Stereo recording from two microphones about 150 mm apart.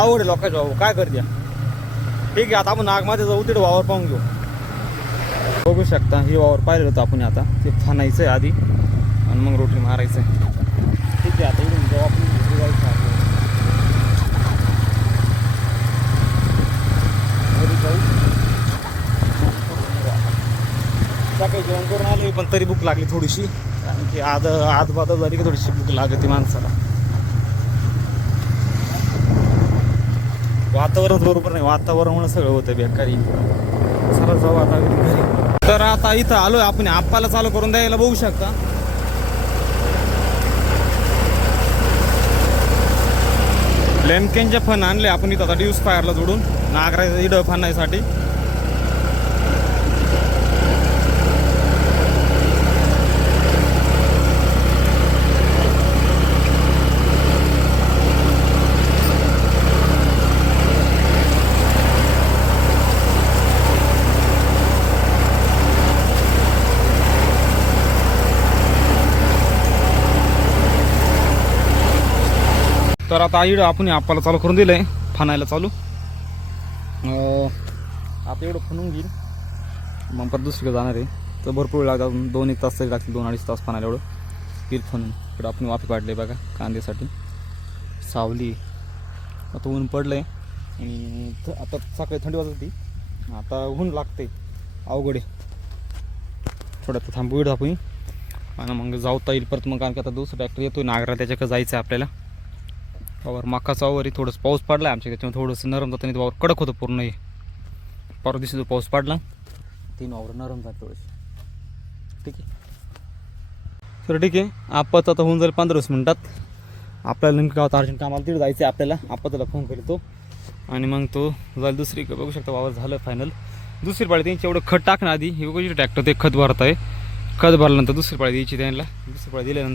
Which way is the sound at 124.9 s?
Centre (ahead or behind).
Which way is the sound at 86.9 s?
35° left (ahead or behind).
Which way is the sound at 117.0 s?
15° left (ahead or behind).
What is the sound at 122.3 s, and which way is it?
A man's voice, 20° left (ahead or behind).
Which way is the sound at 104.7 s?
30° right (ahead or behind).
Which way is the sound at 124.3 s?
15° right (ahead or behind).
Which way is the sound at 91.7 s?
25° right (ahead or behind).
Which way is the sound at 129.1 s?
20° left (ahead or behind).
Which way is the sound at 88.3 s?
5° right (ahead or behind).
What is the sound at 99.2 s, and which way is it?
Speech, 35° right (ahead or behind).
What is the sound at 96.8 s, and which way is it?
Speech, 15° right (ahead or behind).